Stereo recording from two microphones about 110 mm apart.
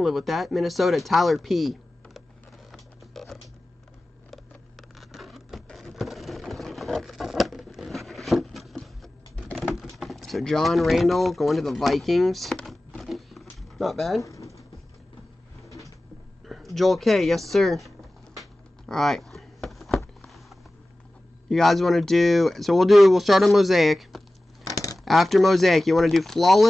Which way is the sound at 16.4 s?
Centre (ahead or behind).